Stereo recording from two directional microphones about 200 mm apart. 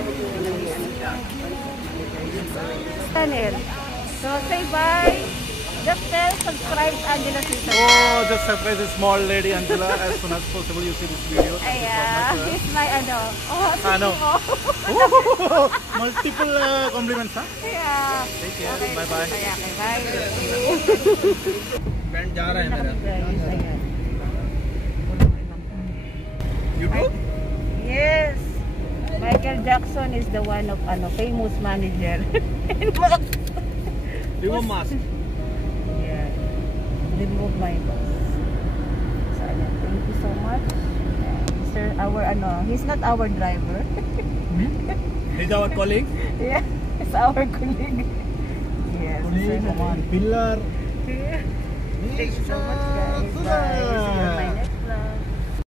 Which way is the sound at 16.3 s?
25° right (ahead or behind).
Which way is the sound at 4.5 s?
10° left (ahead or behind).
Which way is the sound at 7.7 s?
Centre (ahead or behind).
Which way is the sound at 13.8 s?
5° right (ahead or behind).